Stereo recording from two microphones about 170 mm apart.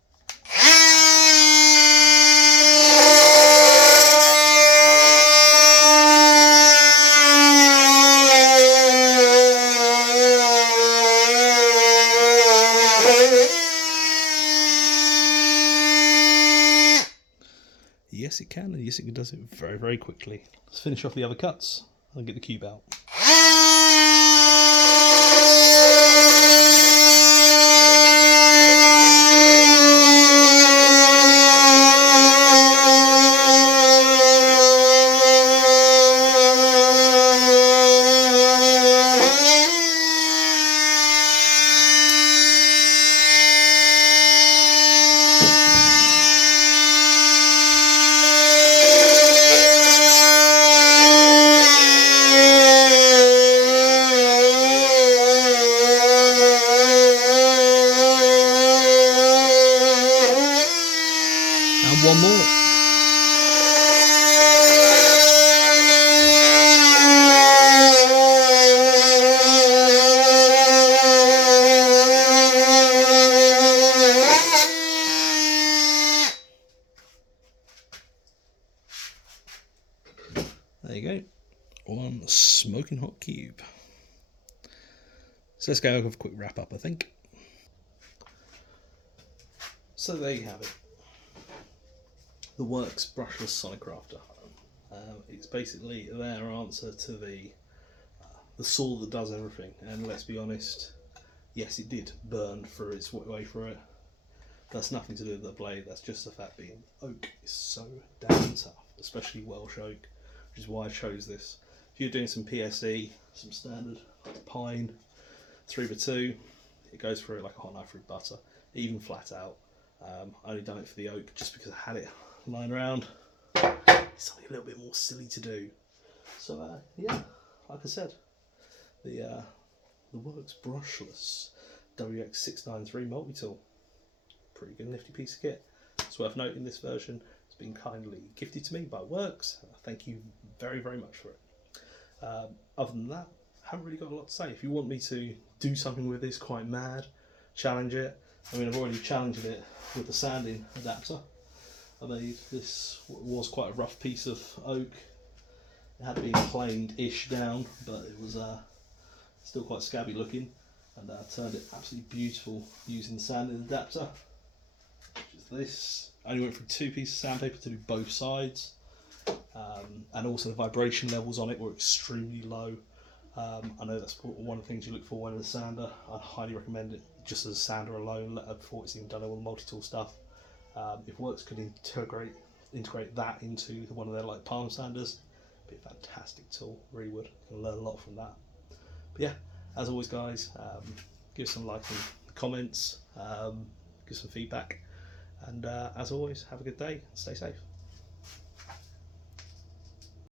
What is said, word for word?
Yes, it can, and yes, it does it very, very quickly. Let's finish off the other cuts and get the cube out. One more. There you go. One smoking hot cube. So let's go with a quick wrap up, I think. So there you have it. The Works brushless Sonic Crafter. Um, it's basically their answer to the uh, the saw that does everything. And let's be honest, yes, it did burn through its way through it. That's nothing to do with the blade. That's just the fact being oak is so damn tough, especially Welsh oak, which is why I chose this. If you're doing some P S E, some standard pine, three by two, it goes through it like a hot knife through butter, even flat out. Um, I only done it for the oak just because I had it lying around. It's something a little bit more silly to do. So uh, yeah, like I said, the uh, the Works brushless W X six ninety-three multi-tool, pretty good nifty piece of kit. It's worth noting this version has been kindly gifted to me by Works. Thank you very very much for it. Um, other than that, I haven't really got a lot to say. If you want me to do something with this quite mad, challenge it. I mean, I've already challenged it with the sanding adapter. I made this was quite a rough piece of oak. It had been planed-ish down, but it was uh, still quite scabby looking, and I uh, turned it absolutely beautiful using the sanding adapter, which is this. I only went through two pieces of sandpaper to do both sides, um, and also the vibration levels on it were extremely low. Um, I know that's one of the things you look for when it's a sander. I highly recommend it just as a sander alone, before it's even done all the multi-tool stuff. Um, if Works could integrate integrate that into one of their like palm sanders, it'd be a fantastic tool. Really would. You can learn a lot from that. But yeah, as always, guys, um, give some likes and comments, um, give some feedback, and uh, as always, have a good day and stay safe.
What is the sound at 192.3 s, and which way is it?
Speech, centre (ahead or behind).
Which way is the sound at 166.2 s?
65° left (ahead or behind).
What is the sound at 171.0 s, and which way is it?
Speech, 35° left (ahead or behind).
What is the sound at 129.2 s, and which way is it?
Speech, 15° left (ahead or behind).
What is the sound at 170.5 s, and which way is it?
Speech, 45° left (ahead or behind).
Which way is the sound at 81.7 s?
65° left (ahead or behind).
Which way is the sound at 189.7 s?
20° left (ahead or behind).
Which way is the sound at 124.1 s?
Centre (ahead or behind).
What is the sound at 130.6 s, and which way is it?
Speech, 15° left (ahead or behind).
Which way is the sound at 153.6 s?
50° left (ahead or behind).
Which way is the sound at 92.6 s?
15° left (ahead or behind).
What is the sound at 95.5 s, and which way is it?
Speech, 15° left (ahead or behind).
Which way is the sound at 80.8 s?
75° left (ahead or behind).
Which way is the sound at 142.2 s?
20° left (ahead or behind).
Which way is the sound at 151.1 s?
50° left (ahead or behind).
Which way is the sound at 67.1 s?
5° left (ahead or behind).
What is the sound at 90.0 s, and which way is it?
Speech, 20° left (ahead or behind).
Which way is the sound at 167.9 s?
40° left (ahead or behind).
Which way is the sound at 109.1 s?
15° left (ahead or behind).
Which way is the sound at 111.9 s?
10° left (ahead or behind).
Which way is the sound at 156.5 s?
25° left (ahead or behind).